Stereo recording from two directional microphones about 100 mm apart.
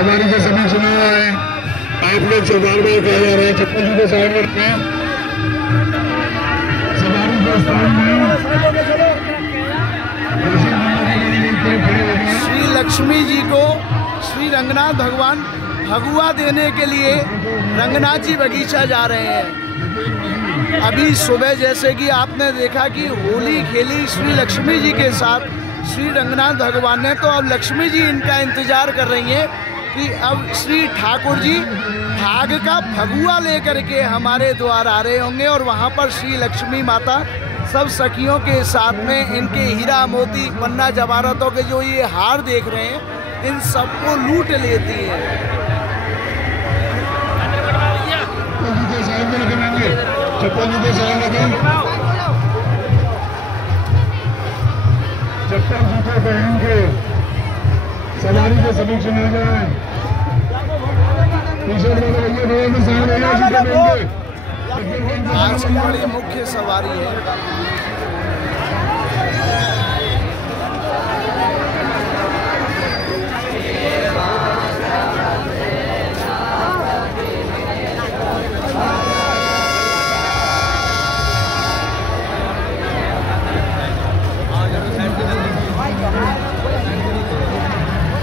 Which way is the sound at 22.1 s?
45° left (ahead or behind).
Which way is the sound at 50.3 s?
5° right (ahead or behind).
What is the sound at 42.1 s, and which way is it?
Speech, 55° left (ahead or behind).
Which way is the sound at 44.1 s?
85° left.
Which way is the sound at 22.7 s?
55° left (ahead or behind).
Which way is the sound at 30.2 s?
70° left (ahead or behind).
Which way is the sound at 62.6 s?
10° left (ahead or behind).